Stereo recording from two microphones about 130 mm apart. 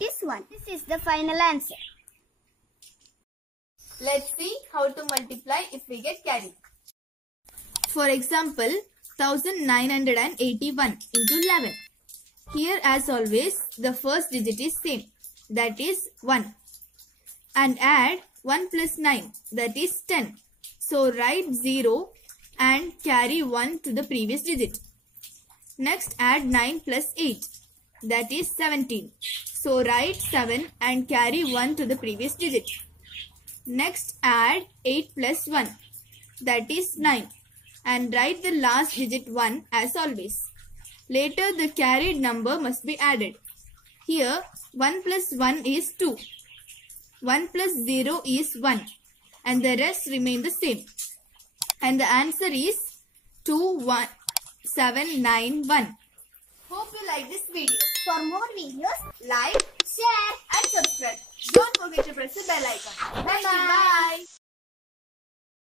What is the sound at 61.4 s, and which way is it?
Speech, centre (ahead or behind).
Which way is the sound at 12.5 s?
55° left (ahead or behind).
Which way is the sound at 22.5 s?
55° left (ahead or behind).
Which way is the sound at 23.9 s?
60° left (ahead or behind).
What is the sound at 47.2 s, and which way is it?
A woman's voice, 60° left (ahead or behind).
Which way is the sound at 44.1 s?
60° left (ahead or behind).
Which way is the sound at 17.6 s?
55° left (ahead or behind).